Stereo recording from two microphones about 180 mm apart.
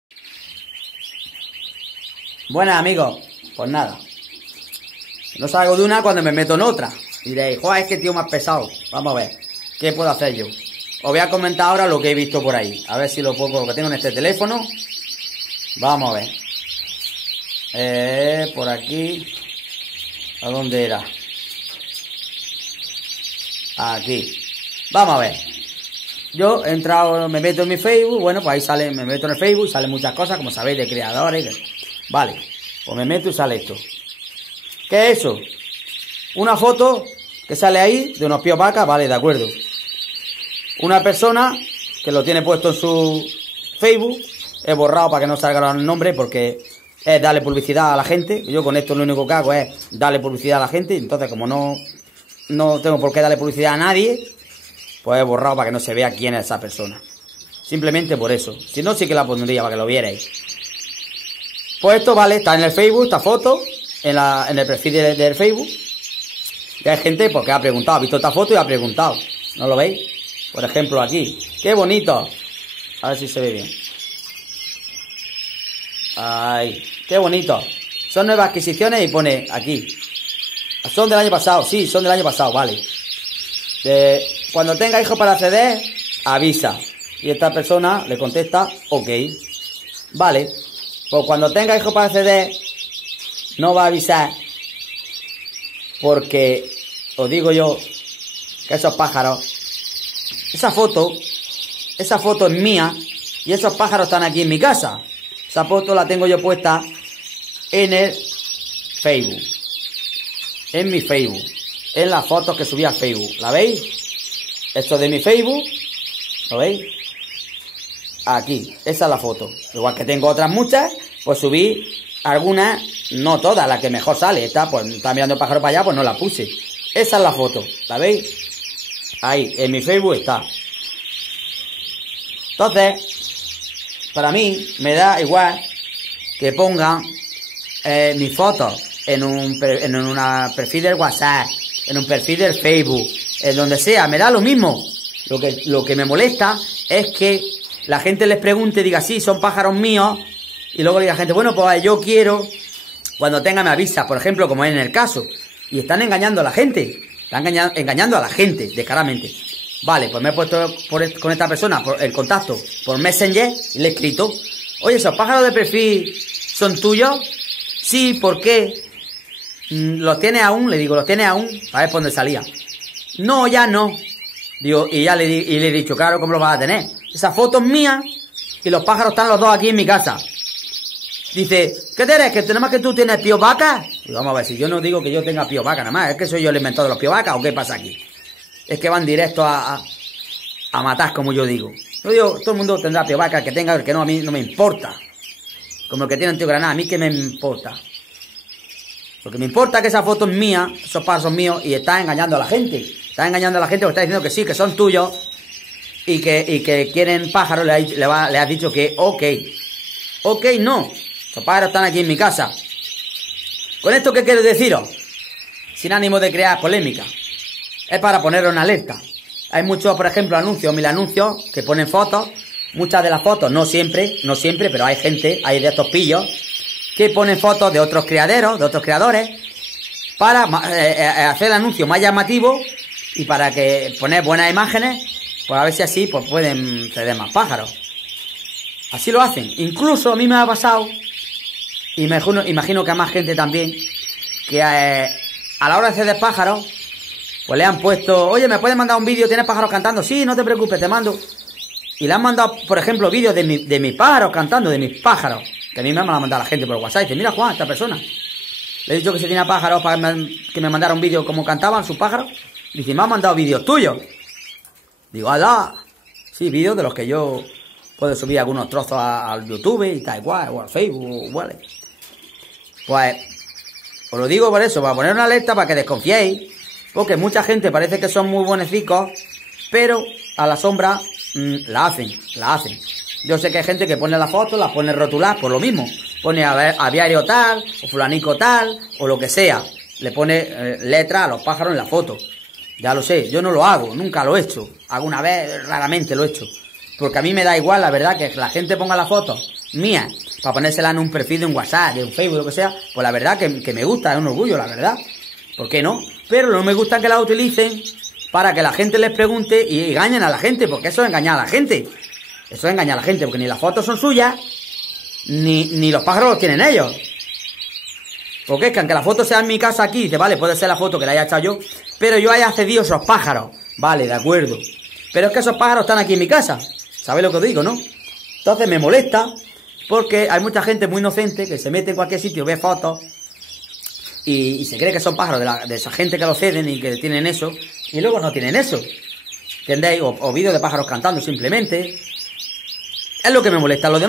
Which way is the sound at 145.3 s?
25° right (ahead or behind).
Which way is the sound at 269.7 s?
10° right (ahead or behind).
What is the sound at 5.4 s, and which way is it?
Speech, 15° right (ahead or behind).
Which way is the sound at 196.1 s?
Centre (ahead or behind).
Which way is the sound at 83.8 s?
10° right (ahead or behind).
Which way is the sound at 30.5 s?
Centre (ahead or behind).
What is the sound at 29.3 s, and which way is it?
Speech, 15° right (ahead or behind).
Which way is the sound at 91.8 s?
5° right (ahead or behind).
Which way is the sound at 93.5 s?
10° right (ahead or behind).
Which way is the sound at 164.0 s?
Centre (ahead or behind).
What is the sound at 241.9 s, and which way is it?
A man's voice, 10° right (ahead or behind).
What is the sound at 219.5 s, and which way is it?
Speech, 10° right (ahead or behind).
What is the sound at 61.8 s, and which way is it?
Speech, centre (ahead or behind).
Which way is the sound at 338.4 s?
Centre (ahead or behind).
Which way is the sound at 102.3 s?
10° right (ahead or behind).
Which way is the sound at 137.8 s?
5° right (ahead or behind).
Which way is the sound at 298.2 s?
10° right (ahead or behind).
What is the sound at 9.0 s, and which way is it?
Bird, 20° right (ahead or behind).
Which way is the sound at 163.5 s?
15° right (ahead or behind).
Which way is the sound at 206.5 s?
5° left (ahead or behind).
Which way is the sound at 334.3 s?
15° right (ahead or behind).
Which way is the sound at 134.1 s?
20° right (ahead or behind).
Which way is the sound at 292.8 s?
10° right (ahead or behind).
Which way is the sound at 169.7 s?
5° right (ahead or behind).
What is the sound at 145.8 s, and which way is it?
Speech, 5° right (ahead or behind).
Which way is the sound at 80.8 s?
5° right (ahead or behind).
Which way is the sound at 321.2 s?
10° right (ahead or behind).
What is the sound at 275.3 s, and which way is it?
Speech, centre (ahead or behind).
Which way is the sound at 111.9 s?
10° right (ahead or behind).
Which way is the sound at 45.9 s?
Centre (ahead or behind).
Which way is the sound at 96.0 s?
10° right (ahead or behind).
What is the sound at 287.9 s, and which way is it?
Speech, 5° right (ahead or behind).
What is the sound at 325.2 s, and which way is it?
Speech, centre (ahead or behind).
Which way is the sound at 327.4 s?
15° right (ahead or behind).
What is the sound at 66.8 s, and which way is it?
Speech, 5° right (ahead or behind).